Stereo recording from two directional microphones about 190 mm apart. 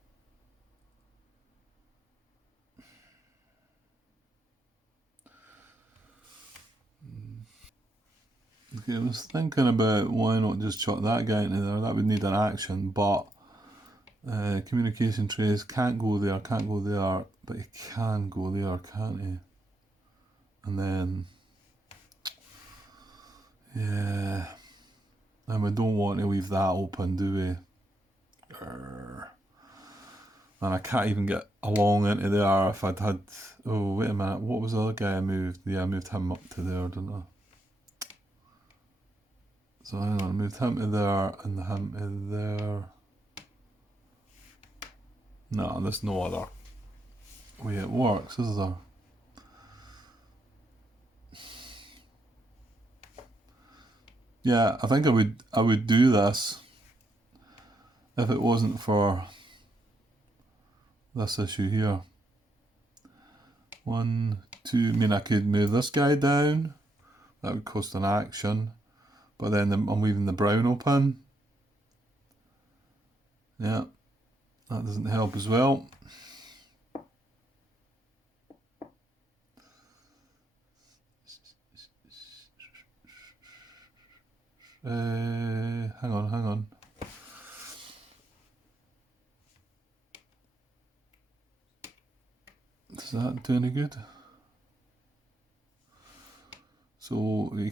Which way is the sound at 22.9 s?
20° right (ahead or behind).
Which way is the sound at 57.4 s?
20° right (ahead or behind).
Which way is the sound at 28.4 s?
20° right (ahead or behind).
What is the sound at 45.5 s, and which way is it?
Speech, 15° right (ahead or behind).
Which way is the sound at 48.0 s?
25° right (ahead or behind).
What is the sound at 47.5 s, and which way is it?
Speech, 10° right (ahead or behind).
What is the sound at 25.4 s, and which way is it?
Speech, 20° right (ahead or behind).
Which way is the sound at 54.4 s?
20° right (ahead or behind).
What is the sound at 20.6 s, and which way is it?
Speech, 20° right (ahead or behind).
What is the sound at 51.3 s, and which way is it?
Snort, 25° right (ahead or behind).